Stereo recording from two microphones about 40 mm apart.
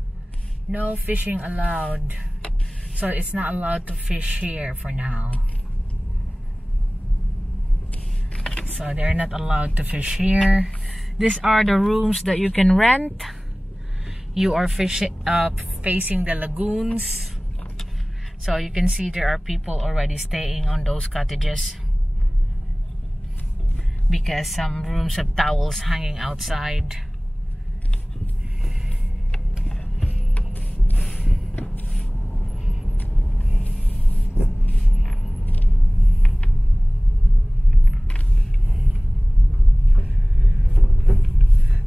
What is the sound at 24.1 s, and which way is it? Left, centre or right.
Speech, centre.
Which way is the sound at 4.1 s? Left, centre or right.
Right.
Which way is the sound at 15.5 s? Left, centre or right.
Right.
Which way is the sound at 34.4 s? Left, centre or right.
Left.